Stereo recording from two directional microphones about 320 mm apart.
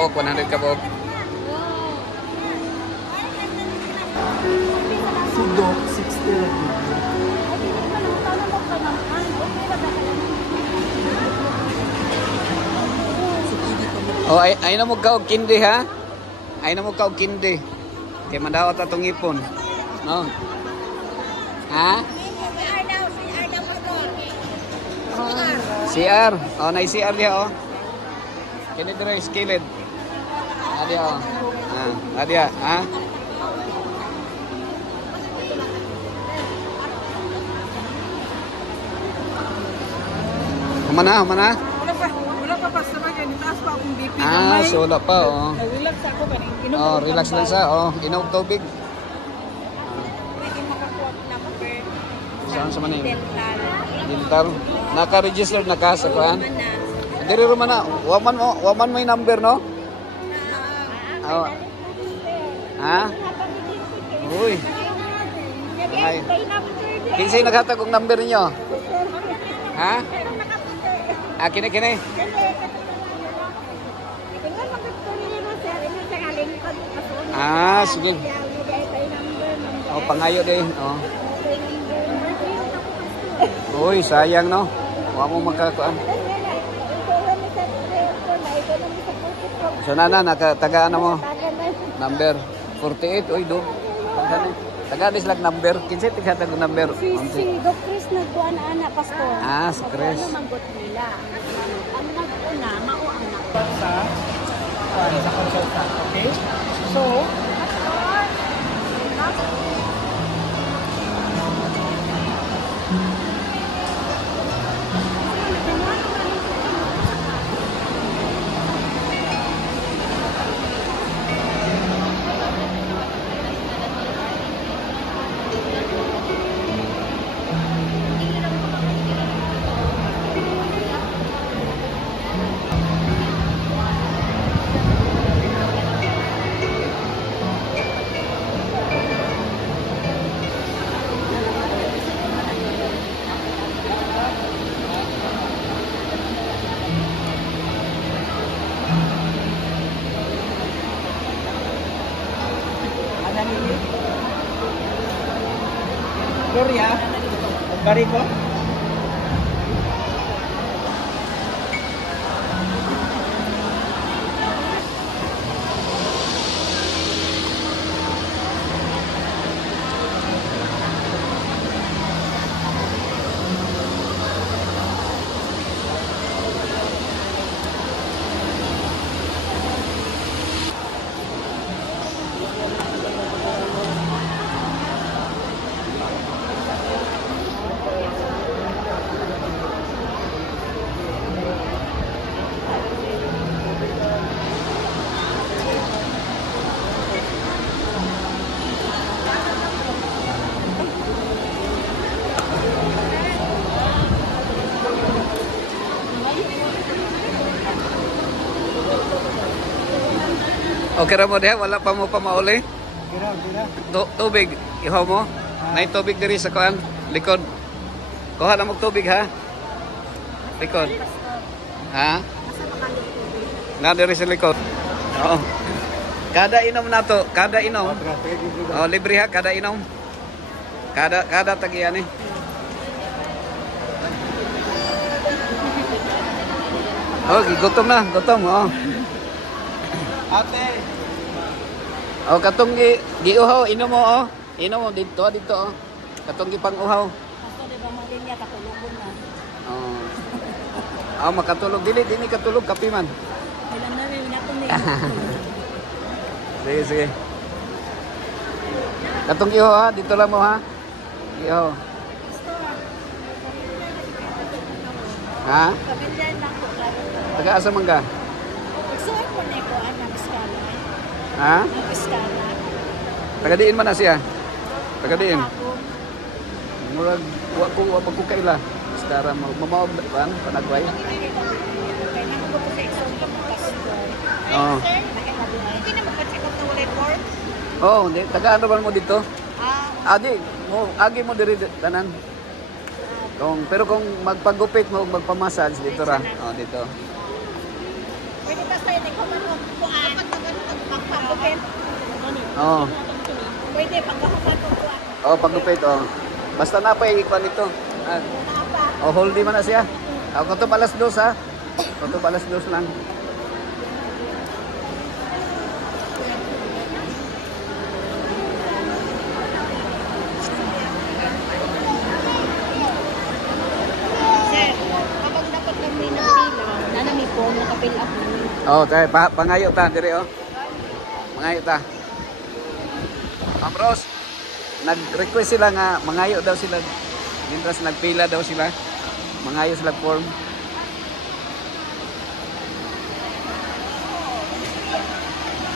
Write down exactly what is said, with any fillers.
one hundred kabog. Si Doc, sixty lang. Oh, ay, ay na mo ka og kindi ha? Ay na mo ka og kindi. Kaya madawat atong ipon. No? Ha? C R. Oh, na C R dia oh. Kini dire skilled. Adi oh. Ah, adi ah, ha? Mana, mana? Wala pa, wala pa basta na ganito. Taas pa akong B P. Ah, so wala pa oh. Relax ako kanina. Oh, relax lang sa oh. Inom tubig. Saan sa manin? Dental. Naka-register na ka sa kuan? Diri ro man na. Waman mo, waman may number no? Oh. Ha? Uy. Ay. Kinsay naghatag og number ninyo? Ha? Ah, kini kini. Ah, sige. Oh, pangayo din, oh. Uy, sayang no. Wa mo magkakuan. So nana nakatagaan mo. Number forty-eight oy do. Taga dis lag number. Kinsa tighatag number? Si si Doc Chris nagkuan ana pastor. Ah, si Chris. Ano manggot nila? Ang naguna mao anak sa sa consultant, okay? So, Gloria, Barico. Okay ra mo diha, wala pa mo pa mauli? Kira, kira. Tu tubig, ihaw mo? Ah. Nay tubig diri sa kuan, likod. Kuha na mo tubig ha. Likod. Ha? Na diri sa likod. Oo. Kada inom na to, kada inom. Oh, libre ha, kada inom. Kada kada tagiyan eh. Oh, gutom na, gutom oh. Ate. Oh, katong gi giuhaw inom mo oh. Inom mo dito dito oh. Katong gi pang-uhaw. Kaso di ba malinya katulugon na. Oh. Ah, makatulog dili dini katulog kape man. Ilan na rin natong ni. Sige, sige. Katong giuhaw ha, dito lang mo ha. Giuhaw. Ha? Kabilyan lang ko klaro. Taga-asa man ka? Igsuon mo na ko anak Piskala. Ha? Piskala. Taga-diin man na siya? Taga-diin? Murag, wa ko, wa ko kaila. Piskala, mamaog na ba? Panagway? Kaya naman ko sa igsuon ko magkasibay. Oo. Hindi na magka-check out na walay board? Oo, taga-ano ba mo dito? Ah. Adi, mo, agi mo diri tanan. Kung, pero kung magpagupit mo, magpamassage dito ra. Oh, dito. Pwede ba sa'yo na kung magpuan? Magpagupit? Oo. Pwede, pagkakupan mo puan. Oo, pagupit, oo. Basta napay-ikpan ito. Ah. Oh, holdi man na siya. Oh, kung ito palas dos ha. Kung ito palas dos lang. Oh, kay pa pangayo ta dire oh. Mangayo ta. Ma'am Rose, nag-request sila nga mangayo daw sila. Mintras nagpila daw sila. Mangayo sila form.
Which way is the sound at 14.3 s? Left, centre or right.
Centre.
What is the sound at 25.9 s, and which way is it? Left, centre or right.
Speech, centre.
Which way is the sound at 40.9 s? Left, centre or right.
Centre.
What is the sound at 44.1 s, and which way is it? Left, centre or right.
Speech, centre.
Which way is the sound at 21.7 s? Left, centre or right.
Centre.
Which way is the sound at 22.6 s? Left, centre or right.
Left.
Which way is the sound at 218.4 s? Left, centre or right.
Centre.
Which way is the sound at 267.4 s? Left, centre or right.
Centre.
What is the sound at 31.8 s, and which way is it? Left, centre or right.
Speech, centre.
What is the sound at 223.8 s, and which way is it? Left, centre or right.
Speech, centre.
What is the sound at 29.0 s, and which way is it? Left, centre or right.
Speech, centre.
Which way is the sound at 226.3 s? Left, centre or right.
Centre.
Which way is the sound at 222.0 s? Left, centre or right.
Centre.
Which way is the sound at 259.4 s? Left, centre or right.
Centre.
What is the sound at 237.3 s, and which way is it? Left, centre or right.
Speech, centre.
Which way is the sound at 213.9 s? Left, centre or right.
Centre.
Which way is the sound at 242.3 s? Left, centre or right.
Centre.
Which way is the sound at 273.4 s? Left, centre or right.
Centre.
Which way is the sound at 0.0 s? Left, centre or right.
Centre.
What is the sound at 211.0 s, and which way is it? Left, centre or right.
Speech, centre.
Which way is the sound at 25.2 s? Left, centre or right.
Centre.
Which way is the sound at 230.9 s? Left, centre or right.
Centre.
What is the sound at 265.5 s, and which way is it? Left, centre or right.
Speech, centre.